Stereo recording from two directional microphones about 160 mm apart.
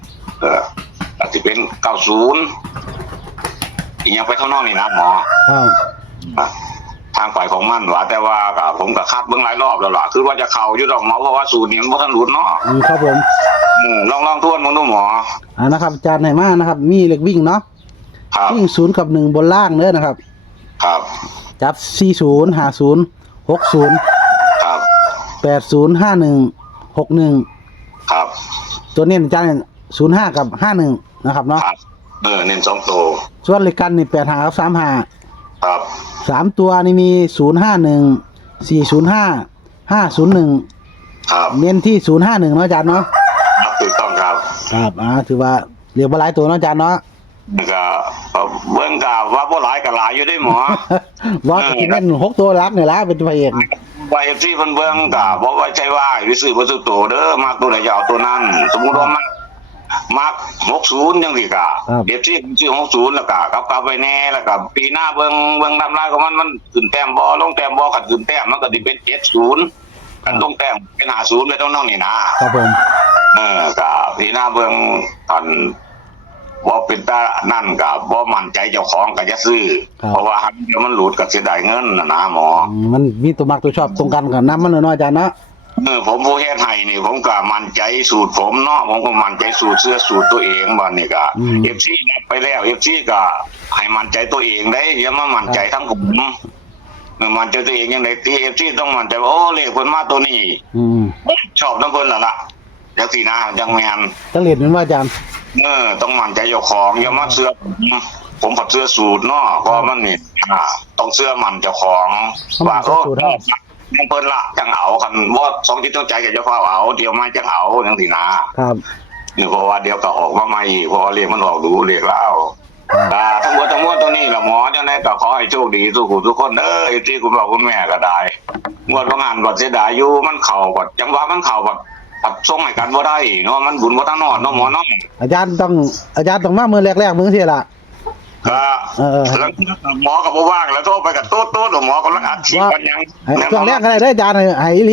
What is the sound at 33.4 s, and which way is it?
Speech, 25° left (ahead or behind).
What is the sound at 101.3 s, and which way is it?
Speech, 20° right (ahead or behind).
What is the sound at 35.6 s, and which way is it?
Speech, 20° right (ahead or behind).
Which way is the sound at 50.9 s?
35° left (ahead or behind).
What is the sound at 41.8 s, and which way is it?
Speech, 30° left (ahead or behind).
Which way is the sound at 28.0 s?
20° right (ahead or behind).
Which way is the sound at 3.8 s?
25° right (ahead or behind).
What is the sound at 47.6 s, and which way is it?
A man's voice, 20° right (ahead or behind).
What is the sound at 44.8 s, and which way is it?
Speech, 30° left (ahead or behind).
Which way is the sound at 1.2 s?
20° right (ahead or behind).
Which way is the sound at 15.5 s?
30° left (ahead or behind).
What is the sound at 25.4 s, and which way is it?
Speech, 25° left (ahead or behind).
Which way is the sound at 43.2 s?
20° right (ahead or behind).